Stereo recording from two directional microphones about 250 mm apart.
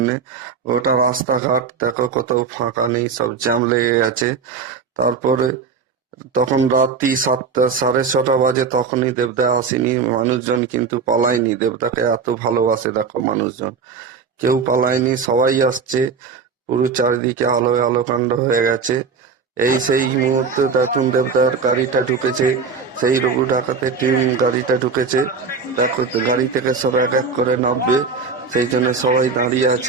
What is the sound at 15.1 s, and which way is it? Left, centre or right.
Speech, right.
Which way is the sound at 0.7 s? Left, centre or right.
Right.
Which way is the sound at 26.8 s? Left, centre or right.
Right.